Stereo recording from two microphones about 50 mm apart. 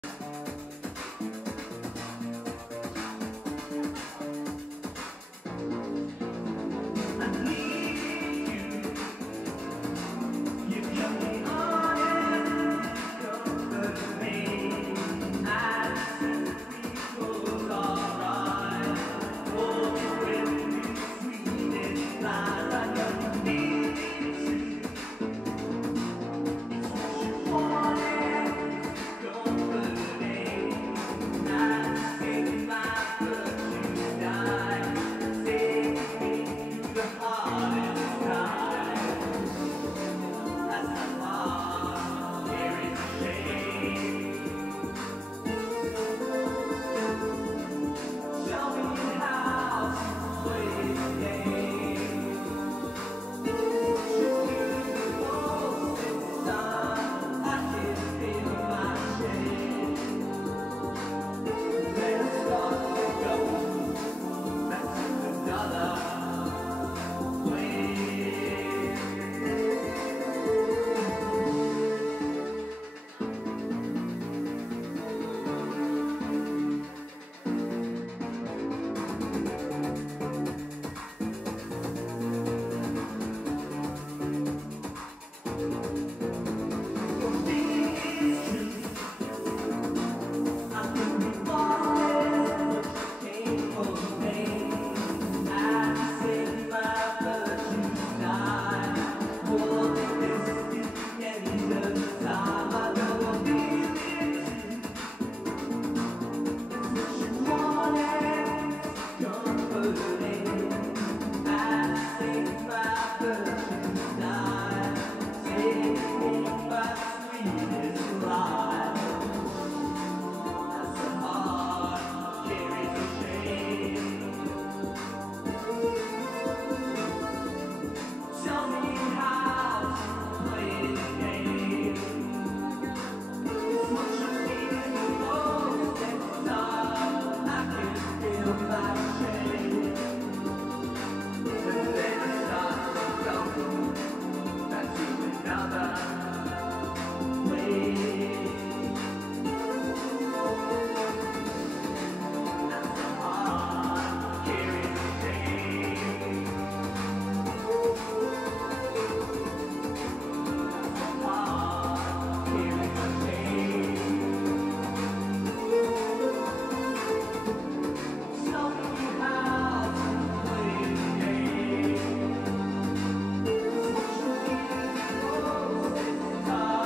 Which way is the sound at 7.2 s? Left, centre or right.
Centre.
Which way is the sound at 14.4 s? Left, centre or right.
Centre.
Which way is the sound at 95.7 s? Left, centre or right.
Centre.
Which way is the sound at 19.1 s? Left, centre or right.
Centre.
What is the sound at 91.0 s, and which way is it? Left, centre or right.
Music, centre.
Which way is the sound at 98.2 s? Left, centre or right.
Centre.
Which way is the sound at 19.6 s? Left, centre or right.
Centre.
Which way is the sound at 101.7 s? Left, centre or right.
Centre.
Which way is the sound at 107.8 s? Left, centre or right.
Centre.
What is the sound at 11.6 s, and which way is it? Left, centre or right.
Music, centre.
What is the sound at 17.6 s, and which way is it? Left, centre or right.
Music, centre.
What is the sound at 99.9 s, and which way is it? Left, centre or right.
Music, centre.